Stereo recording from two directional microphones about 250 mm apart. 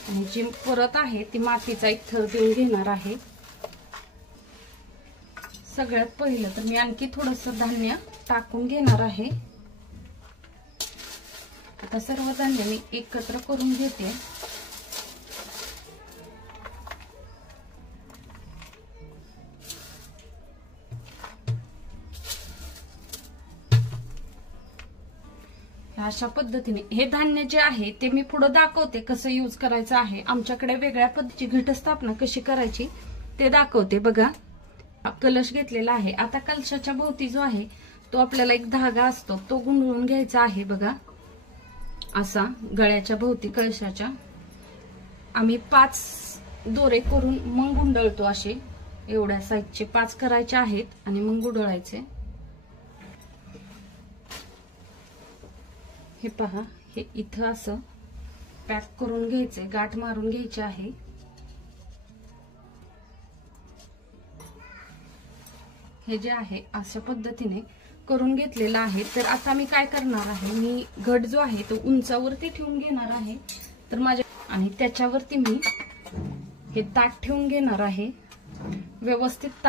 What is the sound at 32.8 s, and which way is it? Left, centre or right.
A woman's voice, right.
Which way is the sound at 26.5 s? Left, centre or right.
Right.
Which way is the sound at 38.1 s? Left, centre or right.
Right.